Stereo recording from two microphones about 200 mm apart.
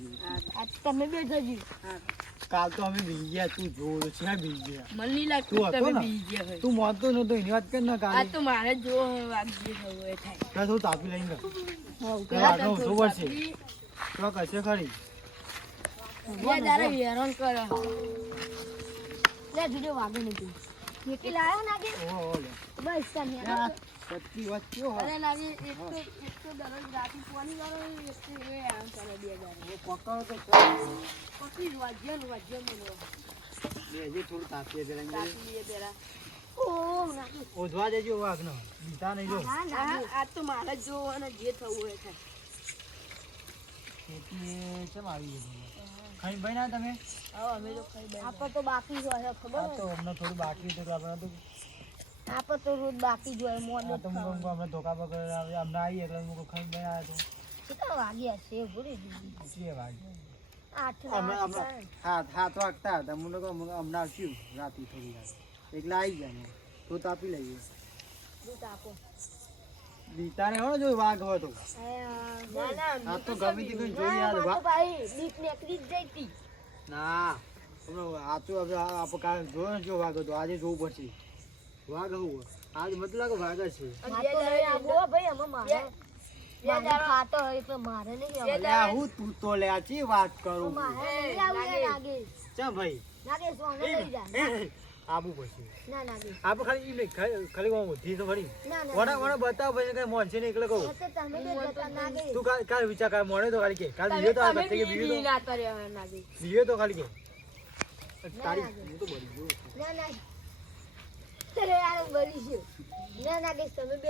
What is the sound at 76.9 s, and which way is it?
Speech, 5° right (ahead or behind).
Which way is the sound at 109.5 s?
35° right (ahead or behind).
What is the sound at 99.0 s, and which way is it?
Speech, 5° right (ahead or behind).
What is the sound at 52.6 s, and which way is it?
Speech, 15° right (ahead or behind).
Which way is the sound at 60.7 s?
30° right (ahead or behind).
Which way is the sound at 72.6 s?
5° right (ahead or behind).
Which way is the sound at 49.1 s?
15° right (ahead or behind).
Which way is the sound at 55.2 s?
35° right (ahead or behind).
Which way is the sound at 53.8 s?
20° right (ahead or behind).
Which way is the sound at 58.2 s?
35° right (ahead or behind).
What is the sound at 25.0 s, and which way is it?
Speech, 20° right (ahead or behind).